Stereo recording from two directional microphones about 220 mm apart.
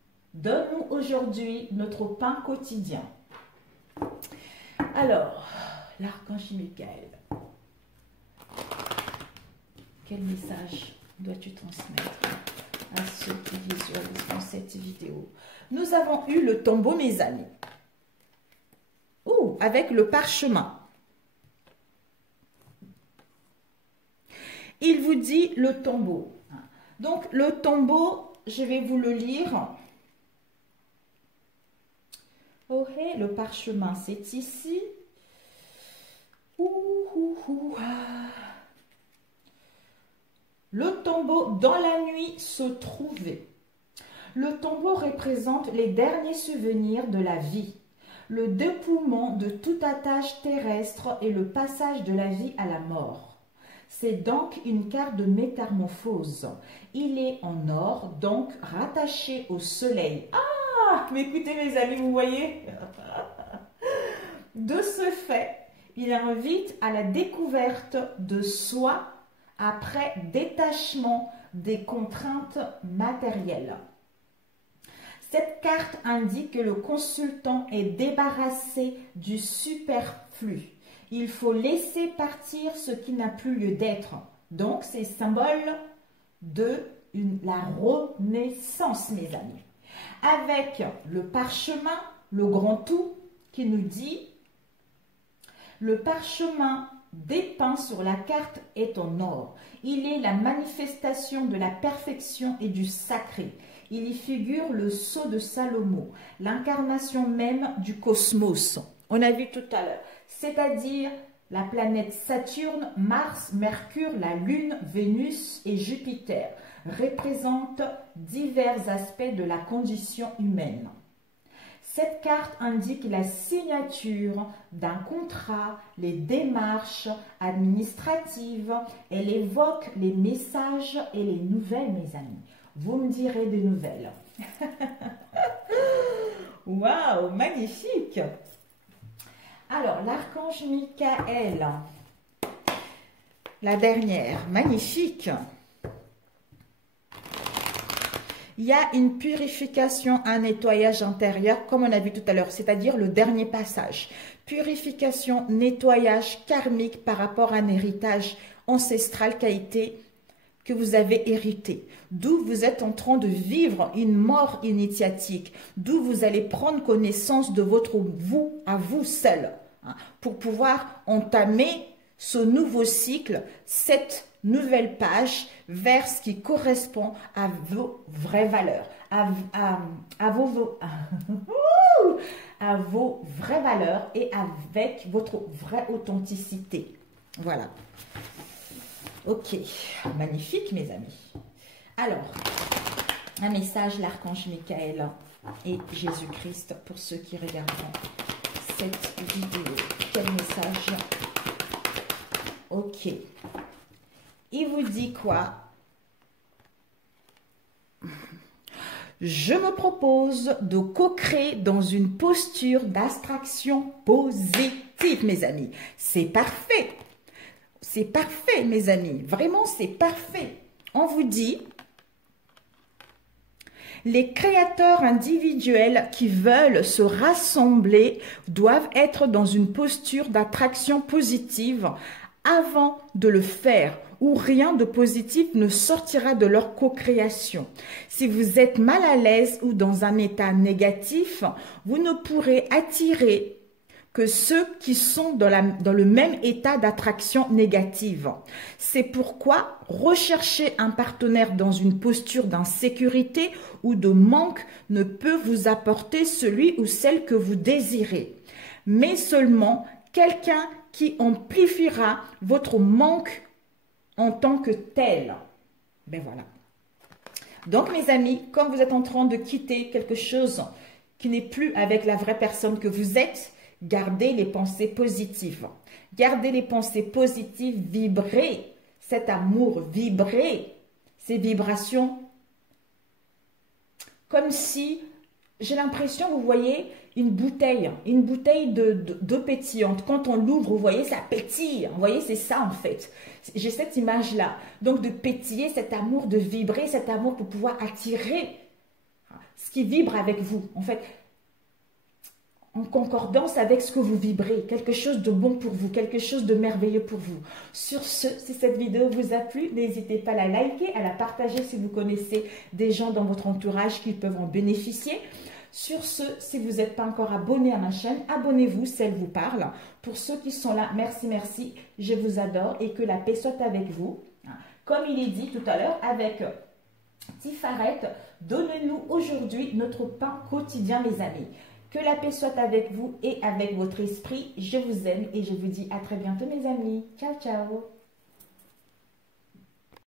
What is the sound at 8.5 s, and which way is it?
Typewriter, 25° right (ahead or behind).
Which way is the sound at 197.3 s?
45° right (ahead or behind).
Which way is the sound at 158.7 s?
45° right (ahead or behind).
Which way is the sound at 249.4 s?
45° right (ahead or behind).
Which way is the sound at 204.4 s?
45° right (ahead or behind).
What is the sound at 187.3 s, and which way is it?
Speech, 45° right (ahead or behind).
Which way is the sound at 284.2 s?
45° right (ahead or behind).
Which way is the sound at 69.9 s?
50° right (ahead or behind).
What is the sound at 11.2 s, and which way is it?
A woman's voice, 45° right (ahead or behind).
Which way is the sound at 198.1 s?
30° right (ahead or behind).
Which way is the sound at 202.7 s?
45° right (ahead or behind).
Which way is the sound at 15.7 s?
45° right (ahead or behind).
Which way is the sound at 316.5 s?
45° right (ahead or behind).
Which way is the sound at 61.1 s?
40° right (ahead or behind).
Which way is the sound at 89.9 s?
45° right (ahead or behind).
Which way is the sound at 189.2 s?
45° right (ahead or behind).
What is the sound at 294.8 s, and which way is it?
A woman's voice, 45° right (ahead or behind).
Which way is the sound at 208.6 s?
35° right (ahead or behind).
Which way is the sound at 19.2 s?
45° right (ahead or behind).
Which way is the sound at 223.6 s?
45° right (ahead or behind).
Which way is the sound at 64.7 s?
40° right (ahead or behind).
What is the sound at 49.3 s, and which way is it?
A woman's voice, 40° right (ahead or behind).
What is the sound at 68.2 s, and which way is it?
A woman's voice, 45° right (ahead or behind).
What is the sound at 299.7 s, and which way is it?
A woman's voice, 45° right (ahead or behind).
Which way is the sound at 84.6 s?
40° right (ahead or behind).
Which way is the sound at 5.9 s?
45° right (ahead or behind).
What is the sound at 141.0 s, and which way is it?
Speech, 45° right (ahead or behind).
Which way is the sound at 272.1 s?
45° right (ahead or behind).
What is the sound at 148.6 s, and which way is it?
Speech, 45° right (ahead or behind).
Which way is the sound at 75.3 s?
40° right (ahead or behind).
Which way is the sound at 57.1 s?
45° right (ahead or behind).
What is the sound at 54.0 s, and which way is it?
A woman's voice, 40° right (ahead or behind).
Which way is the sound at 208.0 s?
15° right (ahead or behind).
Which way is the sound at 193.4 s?
45° right (ahead or behind).